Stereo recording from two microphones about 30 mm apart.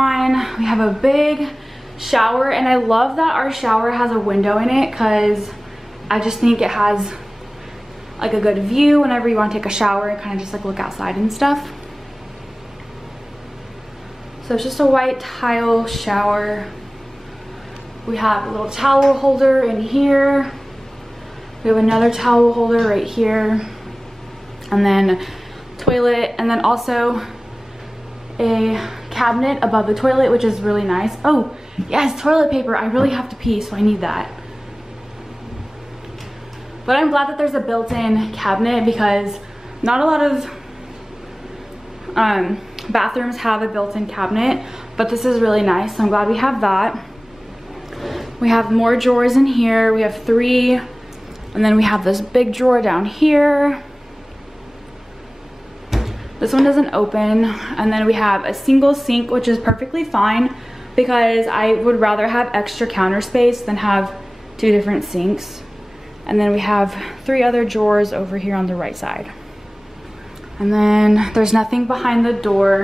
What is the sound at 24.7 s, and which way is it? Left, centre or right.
A woman's voice, centre.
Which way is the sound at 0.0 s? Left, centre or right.
Centre.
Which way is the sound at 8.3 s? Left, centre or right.
Centre.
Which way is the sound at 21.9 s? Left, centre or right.
Centre.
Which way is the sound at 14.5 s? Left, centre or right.
Centre.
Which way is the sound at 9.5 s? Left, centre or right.
Centre.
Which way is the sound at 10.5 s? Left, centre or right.
Centre.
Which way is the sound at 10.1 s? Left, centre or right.
Right.